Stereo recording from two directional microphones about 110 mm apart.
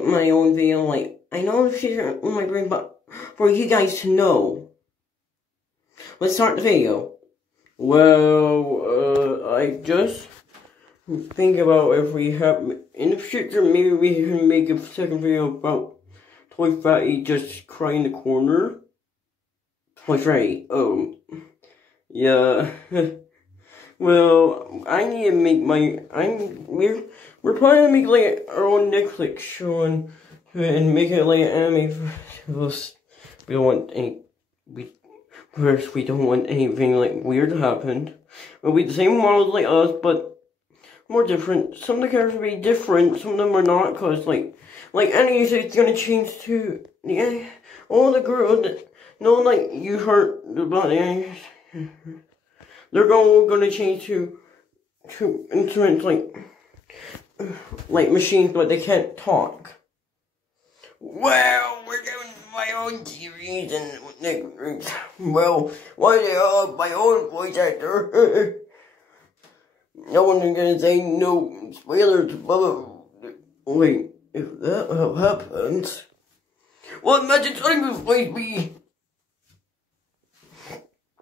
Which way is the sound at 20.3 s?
15° left (ahead or behind).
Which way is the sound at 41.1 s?
10° left (ahead or behind).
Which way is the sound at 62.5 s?
10° left (ahead or behind).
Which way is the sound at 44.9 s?
25° left (ahead or behind).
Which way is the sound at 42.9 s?
5° left (ahead or behind).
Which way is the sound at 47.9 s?
Centre (ahead or behind).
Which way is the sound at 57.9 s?
20° left (ahead or behind).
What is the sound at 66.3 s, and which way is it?
Speech, 25° left (ahead or behind).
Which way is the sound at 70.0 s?
25° left (ahead or behind).